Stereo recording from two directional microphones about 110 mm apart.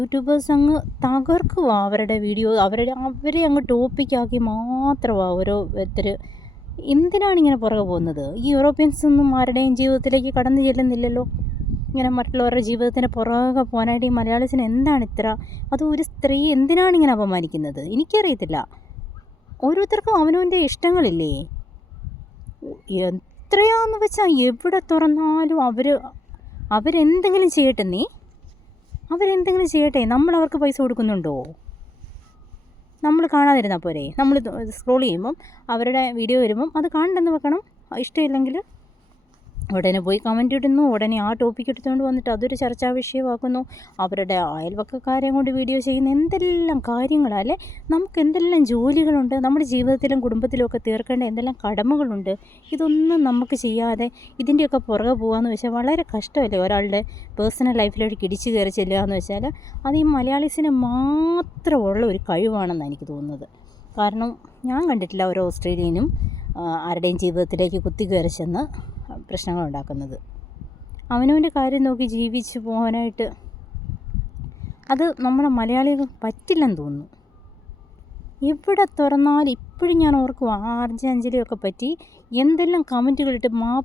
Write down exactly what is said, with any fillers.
YouTubers അങ്ങ് തകർക്കുക അവരുടെ വീഡിയോ, അവരുടെ അവരെ അങ്ങ് ടോപ്പിക്കാക്കി മാത്രമാണ് ഓരോരുത്തർ. എന്തിനാണ് ഇങ്ങനെ പുറകെ പോകുന്നത്? ഈ യൂറോപ്യൻസ് ഒന്നും ആരുടെയും ജീവിതത്തിലേക്ക് കടന്നു ചെല്ലുന്നില്ലല്ലോ. ഇങ്ങനെ മറ്റുള്ളവരുടെ ജീവിതത്തിന് പുറകെ പോകാനായിട്ട് ഈ മലയാളീസിന് എന്താണ് ഇത്ര? അത് ഒരു സ്ത്രീ എന്തിനാണ് ഇങ്ങനെ അപമാനിക്കുന്നത്? എനിക്കറിയത്തില്ല. ഓരോരുത്തർക്കും അവനവൻ്റെ ഇഷ്ടങ്ങളില്ലേ? എത്രയാന്ന് വെച്ചാൽ എവിടെ തുറന്നാലും അവർ അവരെന്തെങ്കിലും ചെയ്യട്ടെ, നീ അവരെന്തെങ്കിലും ചെയ്യട്ടെ. നമ്മൾ അവർക്ക് പൈസ കൊടുക്കുന്നുണ്ടോ? നമ്മൾ കാണാതിരുന്നാൽ പോരെ? നമ്മൾ സ്ക്രോൾ ചെയ്യുമ്പം അവരുടെ വീഡിയോ വരുമ്പം അത് കാണണ്ടെന്ന് വെക്കണം. ഇഷ്ടമില്ലെങ്കിൽ ഉടനെ പോയി കമൻറ്റ് ഇടുന്നു, ഉടനെ ആ ടോപ്പിക്ക് എടുത്തുകൊണ്ട് വന്നിട്ട് അതൊരു ചർച്ചാ വിഷയമാക്കുന്നു. അവരുടെ അയൽവക്കക്കാരെ കൊണ്ട് വീഡിയോ ചെയ്യുന്ന എന്തെല്ലാം കാര്യങ്ങളല്ലേ. നമുക്ക് എന്തെല്ലാം ജോലികളുണ്ട്, നമ്മുടെ ജീവിതത്തിലും കുടുംബത്തിലും ഒക്കെ തീർക്കേണ്ട എന്തെല്ലാം കടമകളുണ്ട്. ഇതൊന്നും നമുക്ക് ചെയ്യാതെ ഇതിൻ്റെയൊക്കെ പുറകെ പോകാമെന്ന് വെച്ചാൽ വളരെ കഷ്ടമല്ലേ? ഒരാളുടെ പേഴ്സണൽ ലൈഫിലേക്ക് ഇടിച്ചു കയറി ചെല്ലുക എന്ന് വെച്ചാൽ അത് ഈ മലയാളീസിന് മാത്രമുള്ള ഒരു കഴിവാണെന്ന് എനിക്ക് തോന്നുന്നത്. കാരണം ഞാൻ കണ്ടിട്ടില്ല ഒരു ഓസ്ട്രേലിയനും ആരുടെയും ജീവിതത്തിലേക്ക് കുത്തിക്കയറി ചെന്ന് പ്രശ്നങ്ങളുണ്ടാക്കുന്നത്. അവനവൻ്റെ കാര്യം നോക്കി ജീവിച്ചു പോകാനായിട്ട് അത് നമ്മുടെ മലയാളികൾ പറ്റില്ലെന്ന് തോന്നുന്നു. എവിടെ തുറന്നാൽ ഇപ്പോഴും ഞാൻ ഓർക്കും ആർജെ അഞ്ജലിയൊക്കെ പറ്റി എന്തെല്ലാം കമൻറ്റുകളിട്ട് മാ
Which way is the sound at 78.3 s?
25° left (ahead or behind).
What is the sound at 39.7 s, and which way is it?
Speech, 30° left (ahead or behind).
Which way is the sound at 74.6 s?
25° left (ahead or behind).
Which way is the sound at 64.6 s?
20° left (ahead or behind).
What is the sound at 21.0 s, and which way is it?
Speech, 25° left (ahead or behind).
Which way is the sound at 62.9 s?
30° left (ahead or behind).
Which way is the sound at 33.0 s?
25° left (ahead or behind).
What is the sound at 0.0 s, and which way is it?
Speech, 35° left (ahead or behind).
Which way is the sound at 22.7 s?
30° left (ahead or behind).